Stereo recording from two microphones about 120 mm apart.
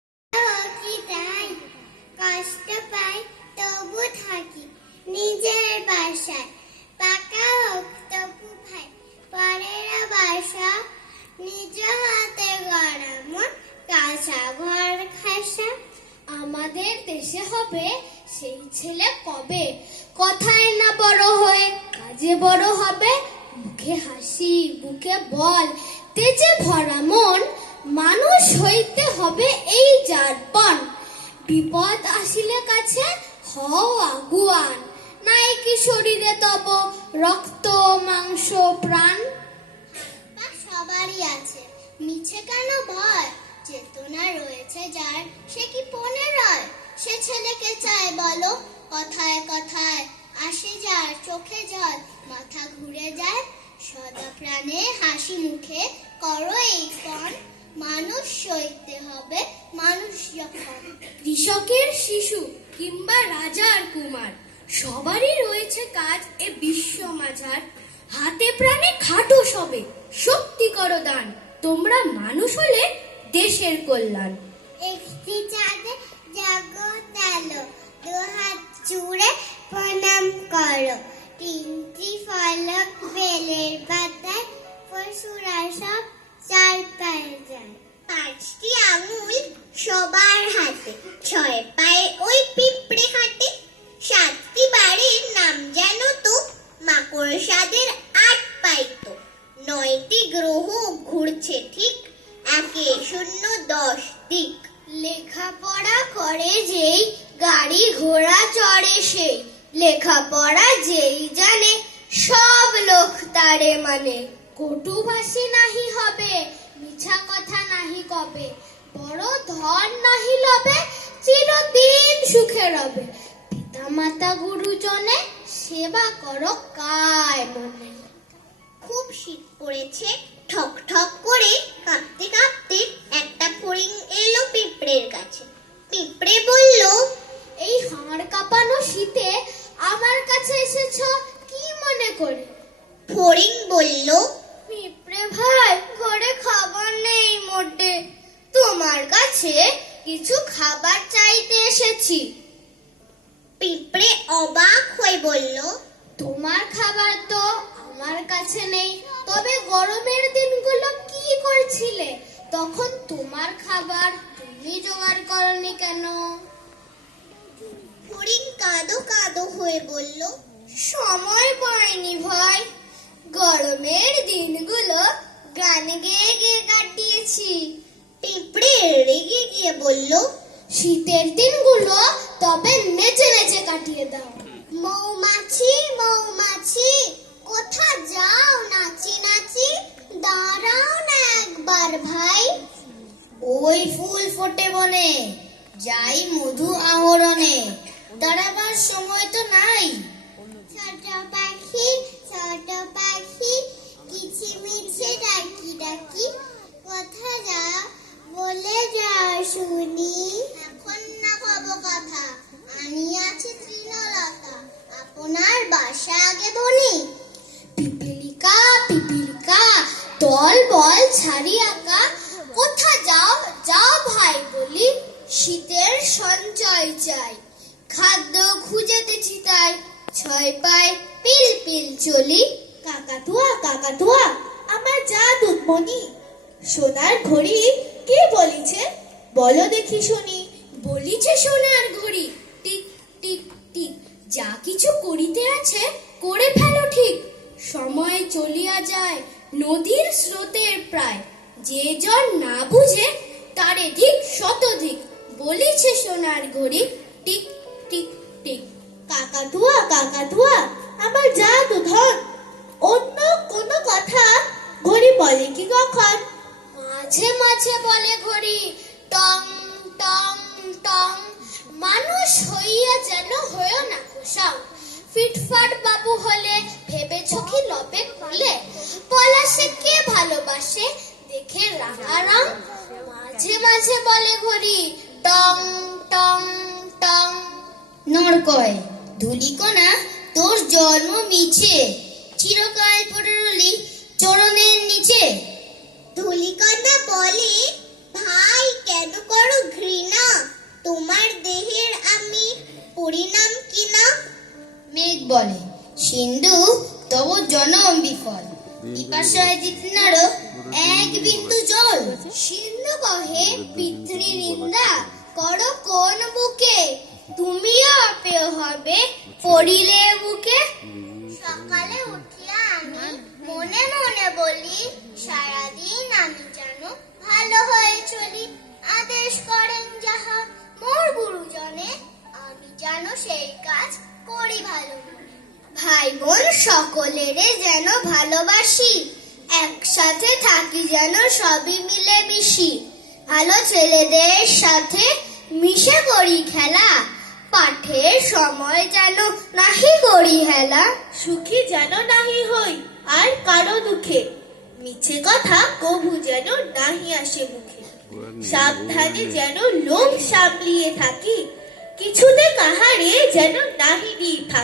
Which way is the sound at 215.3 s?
35° left (ahead or behind).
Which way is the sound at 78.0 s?
25° left (ahead or behind).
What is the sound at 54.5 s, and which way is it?
A child's voice, 50° left (ahead or behind).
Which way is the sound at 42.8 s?
45° left (ahead or behind).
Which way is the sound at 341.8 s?
35° left (ahead or behind).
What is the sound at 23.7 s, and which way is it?
Child singing, 45° left (ahead or behind).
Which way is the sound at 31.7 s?
45° left (ahead or behind).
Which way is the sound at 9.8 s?
40° left (ahead or behind).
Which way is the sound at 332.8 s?
40° left (ahead or behind).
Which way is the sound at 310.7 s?
25° left (ahead or behind).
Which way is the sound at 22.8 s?
40° left (ahead or behind).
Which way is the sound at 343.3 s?
35° left (ahead or behind).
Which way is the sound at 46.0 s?
45° left (ahead or behind).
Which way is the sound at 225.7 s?
30° left (ahead or behind).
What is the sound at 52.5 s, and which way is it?
A child's voice, 50° left (ahead or behind).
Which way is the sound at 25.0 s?
45° left (ahead or behind).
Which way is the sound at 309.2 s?
25° left (ahead or behind).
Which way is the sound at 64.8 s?
50° left (ahead or behind).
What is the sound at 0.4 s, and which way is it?
Child singing, 40° left (ahead or behind).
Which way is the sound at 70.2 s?
25° left (ahead or behind).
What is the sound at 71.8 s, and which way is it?
Child singing, 25° left (ahead or behind).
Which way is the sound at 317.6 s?
40° left (ahead or behind).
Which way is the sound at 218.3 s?
30° left (ahead or behind).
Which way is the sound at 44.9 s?
50° left (ahead or behind).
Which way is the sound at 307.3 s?
25° left (ahead or behind).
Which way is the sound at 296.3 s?
30° left (ahead or behind).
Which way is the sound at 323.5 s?
35° left (ahead or behind).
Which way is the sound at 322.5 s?
40° left (ahead or behind).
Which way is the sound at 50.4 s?
50° left (ahead or behind).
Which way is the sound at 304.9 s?
30° left (ahead or behind).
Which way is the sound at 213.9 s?
35° left (ahead or behind).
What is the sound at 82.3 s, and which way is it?
Child singing, 25° left (ahead or behind).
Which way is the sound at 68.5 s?
50° left (ahead or behind).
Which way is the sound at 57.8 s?
50° left (ahead or behind).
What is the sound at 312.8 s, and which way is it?
A child's voice, 30° left (ahead or behind).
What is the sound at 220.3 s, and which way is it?
A child's voice, 30° left (ahead or behind).